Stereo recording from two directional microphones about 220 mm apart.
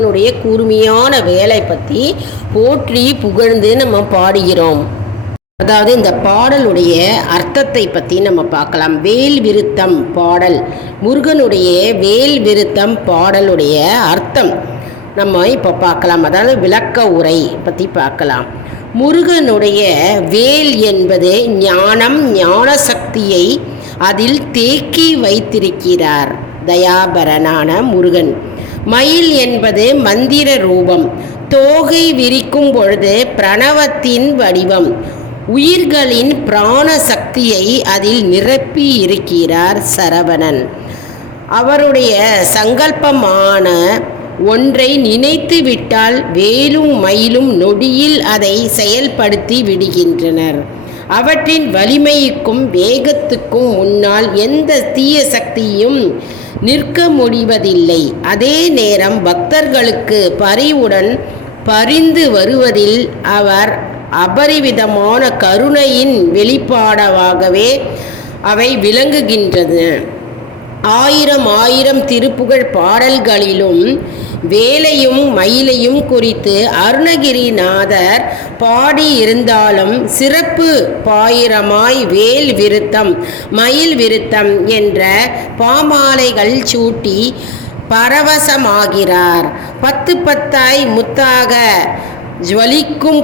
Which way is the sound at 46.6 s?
45° left (ahead or behind).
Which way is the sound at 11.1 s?
40° left (ahead or behind).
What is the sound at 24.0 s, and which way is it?
A woman's voice, 45° left (ahead or behind).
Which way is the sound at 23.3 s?
45° left (ahead or behind).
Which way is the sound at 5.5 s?
50° left (ahead or behind).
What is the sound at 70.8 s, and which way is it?
A woman's voice, 40° left (ahead or behind).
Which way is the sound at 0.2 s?
40° left (ahead or behind).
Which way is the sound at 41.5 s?
45° left (ahead or behind).